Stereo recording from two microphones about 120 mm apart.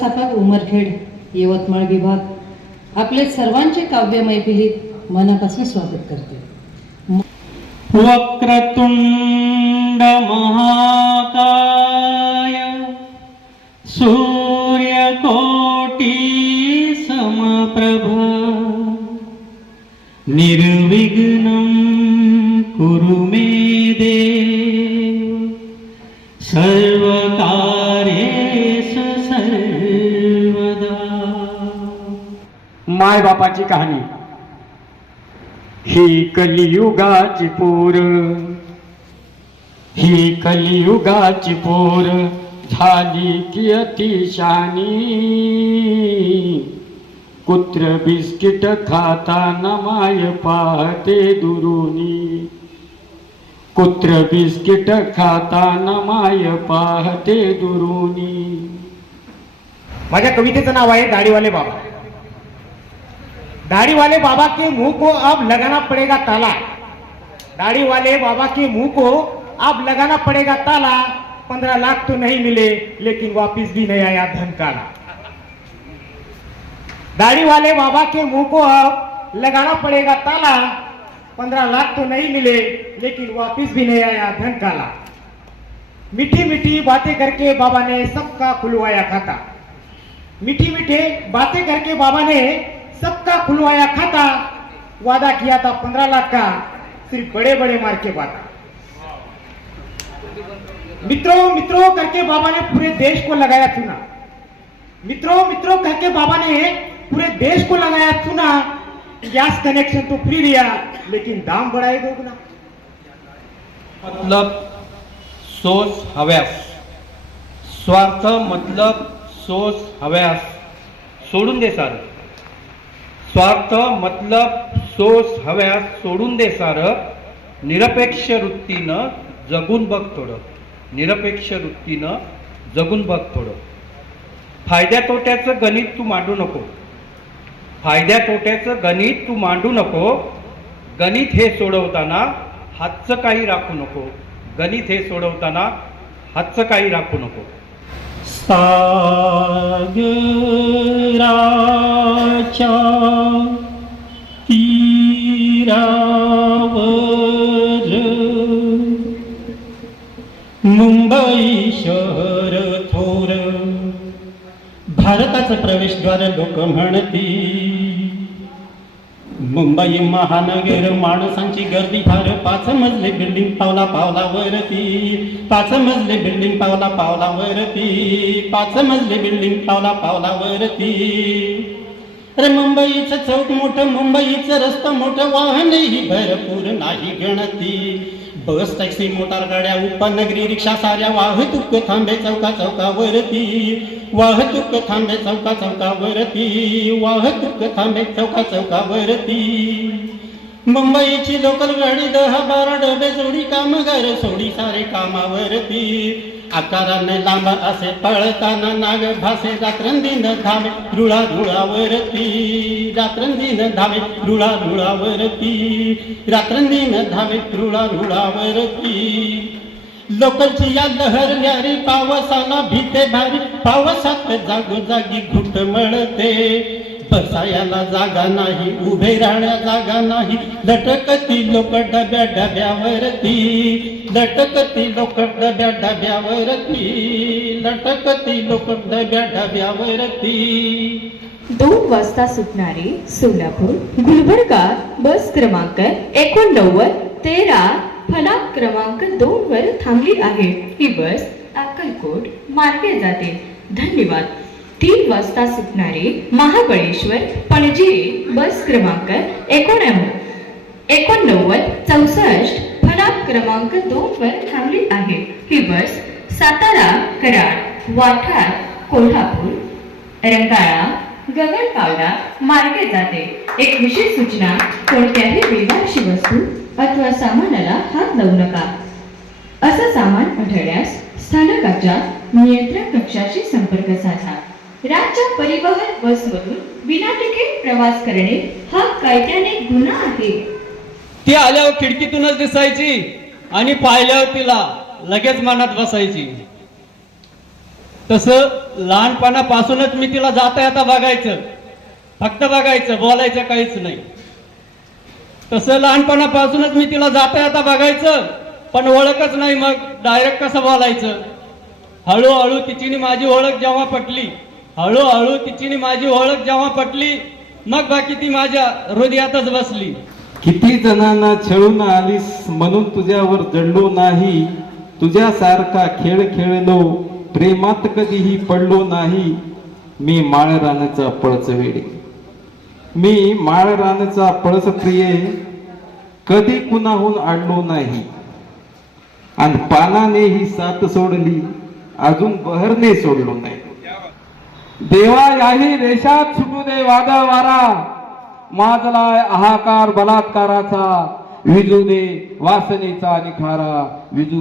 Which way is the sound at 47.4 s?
35° left (ahead or behind).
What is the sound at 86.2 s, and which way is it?
A man's voice, 25° left (ahead or behind).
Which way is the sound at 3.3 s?
90° left.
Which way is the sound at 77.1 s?
25° left (ahead or behind).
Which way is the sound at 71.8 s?
25° left (ahead or behind).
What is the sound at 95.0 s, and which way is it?
A man's voice, 20° left (ahead or behind).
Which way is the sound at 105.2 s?
25° left (ahead or behind).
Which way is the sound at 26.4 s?
45° left (ahead or behind).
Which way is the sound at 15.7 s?
45° left (ahead or behind).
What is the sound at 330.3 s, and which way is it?
Speech, 35° left (ahead or behind).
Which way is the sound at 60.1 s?
25° left (ahead or behind).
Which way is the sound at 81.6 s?
30° left (ahead or behind).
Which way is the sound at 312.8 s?
50° left (ahead or behind).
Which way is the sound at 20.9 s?
45° left (ahead or behind).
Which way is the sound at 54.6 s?
40° left (ahead or behind).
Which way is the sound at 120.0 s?
40° left (ahead or behind).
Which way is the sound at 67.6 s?
20° left (ahead or behind).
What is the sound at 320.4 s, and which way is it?
Speech, 40° left (ahead or behind).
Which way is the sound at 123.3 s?
20° left (ahead or behind).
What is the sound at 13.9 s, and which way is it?
Mantra, 45° left (ahead or behind).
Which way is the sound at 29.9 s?
45° left (ahead or behind).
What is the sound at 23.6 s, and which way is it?
Music, 45° left (ahead or behind).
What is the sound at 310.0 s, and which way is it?
A man's voice, 50° left (ahead or behind).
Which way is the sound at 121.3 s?
15° left (ahead or behind).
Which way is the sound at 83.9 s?
30° left (ahead or behind).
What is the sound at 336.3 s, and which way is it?
A man's voice, 35° left (ahead or behind).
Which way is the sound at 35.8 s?
25° left (ahead or behind).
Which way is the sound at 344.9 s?
20° left (ahead or behind).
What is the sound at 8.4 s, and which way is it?
Mantra, 50° left (ahead or behind).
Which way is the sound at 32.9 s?
20° left (ahead or behind).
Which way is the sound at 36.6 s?
25° left (ahead or behind).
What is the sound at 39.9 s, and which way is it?
A man's voice, 30° left (ahead or behind).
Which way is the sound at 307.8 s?
50° left (ahead or behind).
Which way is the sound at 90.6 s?
25° left (ahead or behind).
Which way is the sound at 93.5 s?
25° left (ahead or behind).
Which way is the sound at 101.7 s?
25° left (ahead or behind).